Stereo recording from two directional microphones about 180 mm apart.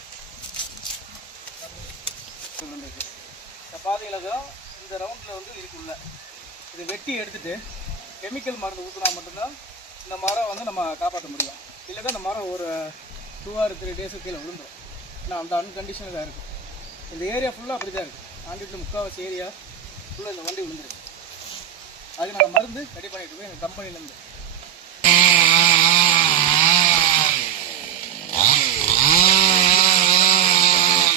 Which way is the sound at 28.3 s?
40° left (ahead or behind).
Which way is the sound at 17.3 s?
10° left (ahead or behind).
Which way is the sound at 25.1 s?
30° left (ahead or behind).